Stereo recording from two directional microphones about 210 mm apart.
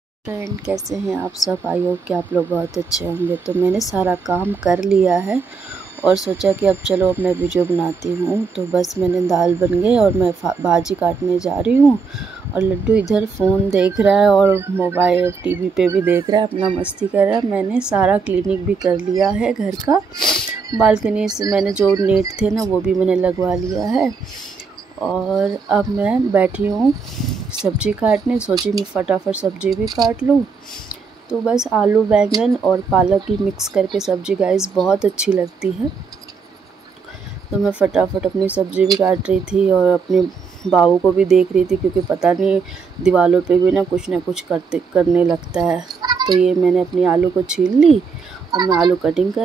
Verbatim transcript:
Friend, कैसे हैं आप सब। आई होप कि आप लोग बहुत अच्छे होंगे। तो मैंने सारा काम कर लिया है और सोचा कि अब चलो अब मैं वीडियो बनाती हूँ। तो बस मैंने दाल बन गई और मैं भाजी काटने जा रही हूँ और लड्डू इधर फ़ोन देख रहा है और मोबाइल टीवी पे भी देख रहा है, अपना मस्ती कर रहा है। मैंने सारा क्लीनिंग भी कर लिया है घर का। बालकनी से मैंने जो नेट थे ना वो भी मैंने लगवा लिया है और अब मैं बैठी हूँ सब्ज़ी काटने। सोची मैं फटाफट सब्ज़ी भी काट लूँ। तो बस आलू बैंगन और पालक की मिक्स करके सब्ज़ी गाइस बहुत अच्छी लगती है। तो मैं फटाफट अपनी सब्ज़ी भी काट रही थी और अपने बाबू को भी देख रही थी, क्योंकि पता नहीं दीवारों पे भी ना कुछ ना कुछ करते करने लगता है। तो ये मैंने अपनी आलू को छील ली और मैं आलू कटिंग कर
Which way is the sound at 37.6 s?
5° right (ahead or behind).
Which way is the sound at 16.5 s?
25° right (ahead or behind).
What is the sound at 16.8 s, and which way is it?
Speech, 5° right (ahead or behind).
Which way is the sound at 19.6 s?
15° right (ahead or behind).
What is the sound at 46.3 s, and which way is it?
Speech, centre (ahead or behind).